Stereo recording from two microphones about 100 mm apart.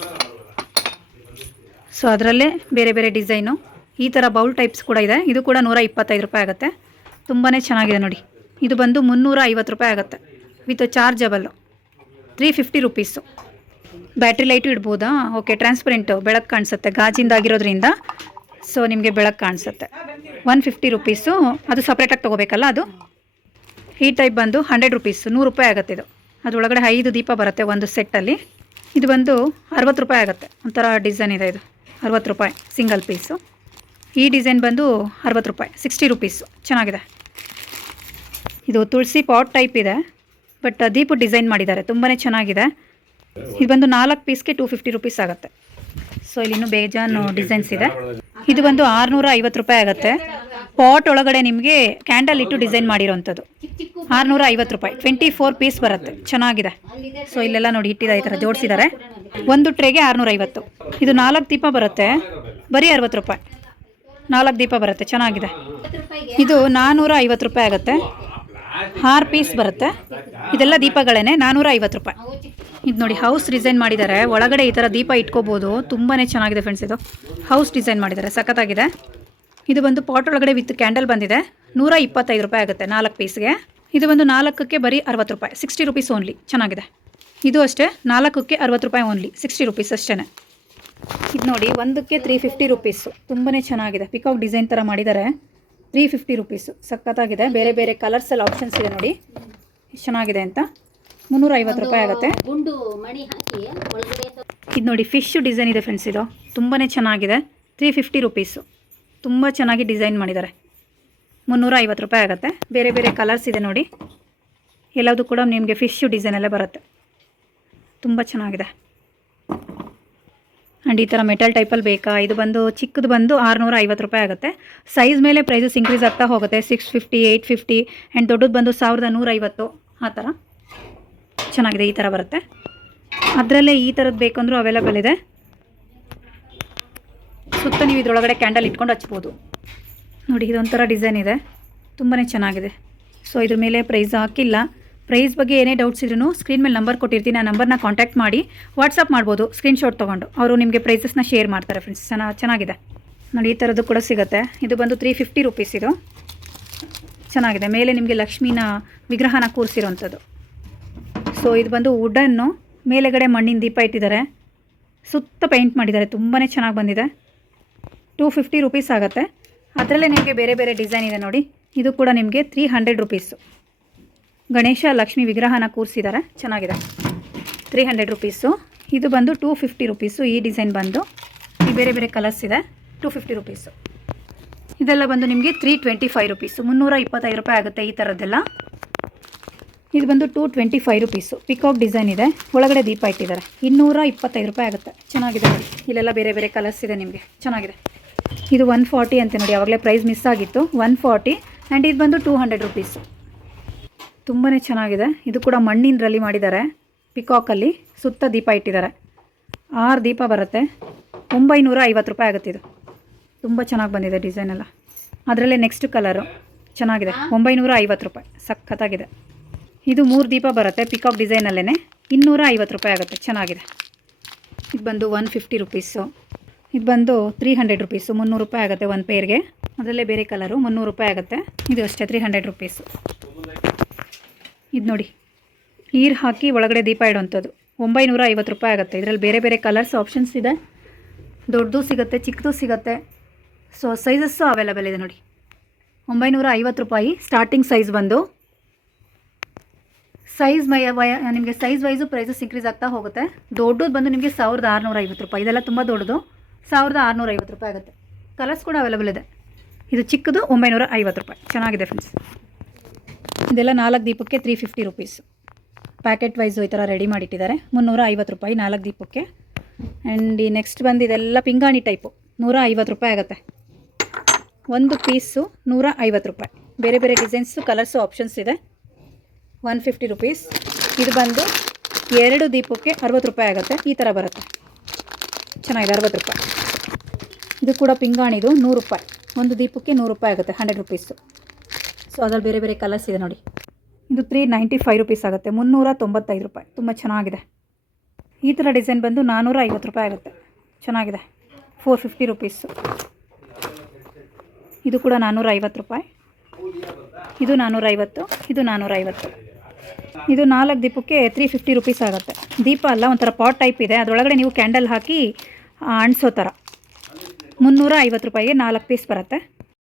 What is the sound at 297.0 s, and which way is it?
Speech, 30° right (ahead or behind).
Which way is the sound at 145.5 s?
Centre (ahead or behind).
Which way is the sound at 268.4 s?
55° right (ahead or behind).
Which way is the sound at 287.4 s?
20° right (ahead or behind).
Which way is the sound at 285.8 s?
45° right (ahead or behind).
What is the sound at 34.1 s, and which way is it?
Speech, 5° right (ahead or behind).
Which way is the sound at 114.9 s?
15° right (ahead or behind).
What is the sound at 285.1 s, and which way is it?
Crumpling, 55° right (ahead or behind).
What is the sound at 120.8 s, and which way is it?
A woman's voice, 45° right (ahead or behind).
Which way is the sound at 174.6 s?
10° right (ahead or behind).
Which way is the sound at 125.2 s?
40° right (ahead or behind).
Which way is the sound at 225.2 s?
45° right (ahead or behind).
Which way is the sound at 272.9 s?
25° right (ahead or behind).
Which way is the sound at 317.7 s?
30° right (ahead or behind).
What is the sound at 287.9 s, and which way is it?
Speech, 30° right (ahead or behind).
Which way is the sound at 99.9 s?
30° right (ahead or behind).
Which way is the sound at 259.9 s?
35° right (ahead or behind).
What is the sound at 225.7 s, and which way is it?
A woman's voice, 25° right (ahead or behind).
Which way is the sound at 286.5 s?
10° right (ahead or behind).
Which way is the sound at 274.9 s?
25° right (ahead or behind).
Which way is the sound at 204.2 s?
20° right (ahead or behind).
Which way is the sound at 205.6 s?
25° right (ahead or behind).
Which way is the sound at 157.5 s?
10° right (ahead or behind).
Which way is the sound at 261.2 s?
10° right (ahead or behind).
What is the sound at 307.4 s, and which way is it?
Speech, 20° right (ahead or behind).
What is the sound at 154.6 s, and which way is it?
Speech, 10° right (ahead or behind).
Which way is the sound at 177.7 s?
20° right (ahead or behind).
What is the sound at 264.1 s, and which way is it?
A woman's voice, 30° right (ahead or behind).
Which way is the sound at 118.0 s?
20° right (ahead or behind).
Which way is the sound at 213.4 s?
10° right (ahead or behind).